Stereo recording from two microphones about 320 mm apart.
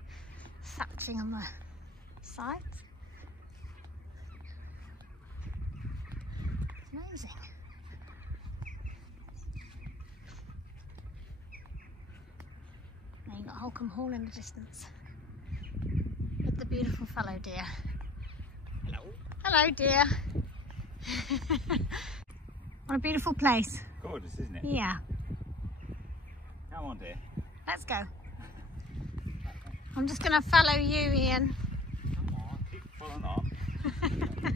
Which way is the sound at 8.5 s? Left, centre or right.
Right.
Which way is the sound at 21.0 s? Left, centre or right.
Centre.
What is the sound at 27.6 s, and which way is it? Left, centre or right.
Dog, centre.